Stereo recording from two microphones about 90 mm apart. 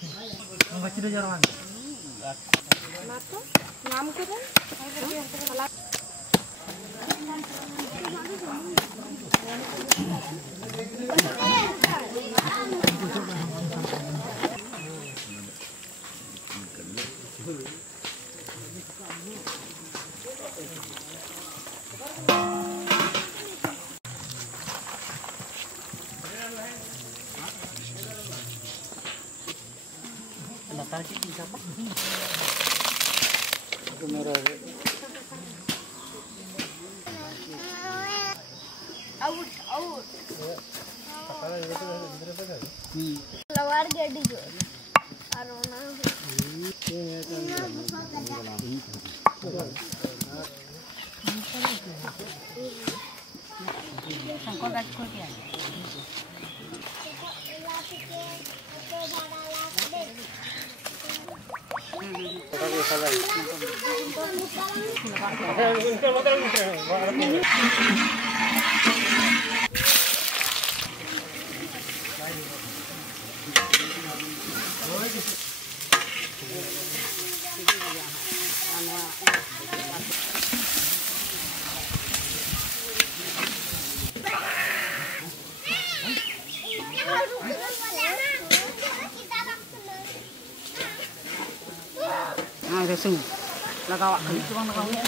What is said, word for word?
नाम करें लवार गेडी जो अरोना शंकर राज को क्या racing lagawa kali cuma lagawa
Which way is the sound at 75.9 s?
5° left (ahead or behind).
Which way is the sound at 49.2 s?
5° right (ahead or behind).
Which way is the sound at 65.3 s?
Centre (ahead or behind).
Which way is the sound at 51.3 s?
60° left (ahead or behind).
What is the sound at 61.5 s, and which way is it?
Music, 10° right (ahead or behind).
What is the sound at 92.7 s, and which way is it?
Stir, 5° right (ahead or behind).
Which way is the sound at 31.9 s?
Centre (ahead or behind).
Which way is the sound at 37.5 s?
20° left (ahead or behind).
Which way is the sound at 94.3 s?
5° left (ahead or behind).